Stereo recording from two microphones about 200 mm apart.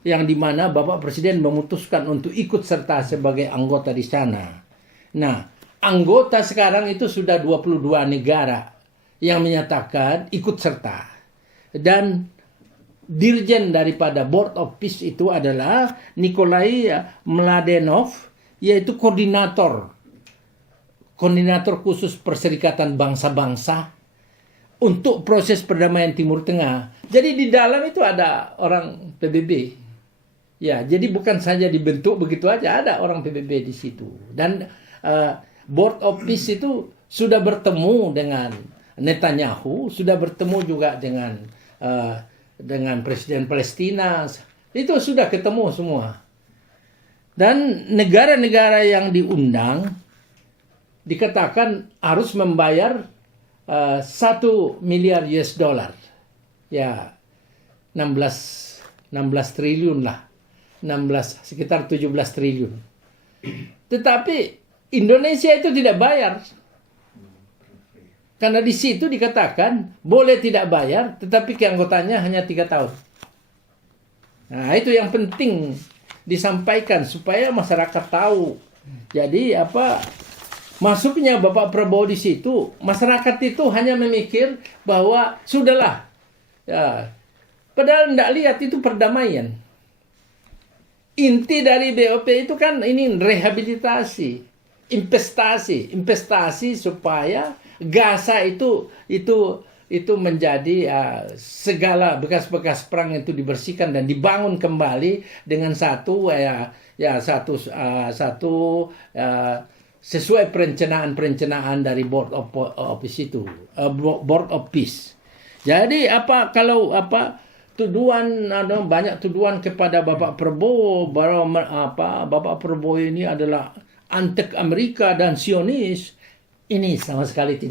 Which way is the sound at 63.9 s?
40° right (ahead or behind).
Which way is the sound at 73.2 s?
65° right (ahead or behind).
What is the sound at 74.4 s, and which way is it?
Speech, 50° right (ahead or behind).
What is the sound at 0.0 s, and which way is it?
Speech, 45° right (ahead or behind).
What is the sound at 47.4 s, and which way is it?
Speech, 40° right (ahead or behind).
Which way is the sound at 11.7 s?
50° right (ahead or behind).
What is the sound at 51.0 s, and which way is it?
Speech, 40° right (ahead or behind).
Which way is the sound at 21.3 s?
40° right (ahead or behind).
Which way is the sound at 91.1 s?
40° right (ahead or behind).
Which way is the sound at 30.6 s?
45° right (ahead or behind).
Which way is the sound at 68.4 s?
40° right (ahead or behind).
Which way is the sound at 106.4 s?
50° right (ahead or behind).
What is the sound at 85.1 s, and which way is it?
A woman's voice, 45° right (ahead or behind).